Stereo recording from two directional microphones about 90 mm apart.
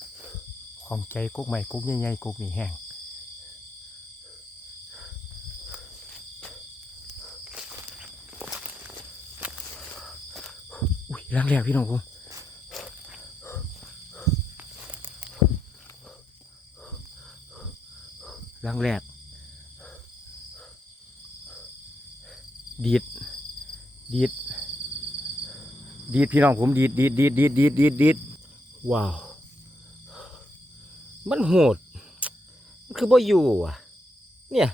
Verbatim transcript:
ของใจกุ๊กใหม่กุ๊กใหญ่ๆกุ๊กนี่แห้งอุ้ยรักแล้วพี่น้องผมรังแรกดีดดีดดีดพี่น้องผมดีดดีดดีดดีดดีดดีดดีดว้าวมันโหดมันคือบ่อยู่อ่ะเนี่ย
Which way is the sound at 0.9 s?
20° left (ahead or behind).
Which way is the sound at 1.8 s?
25° left (ahead or behind).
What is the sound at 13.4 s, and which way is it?
Wild animals, 30° left (ahead or behind).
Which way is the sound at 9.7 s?
10° left (ahead or behind).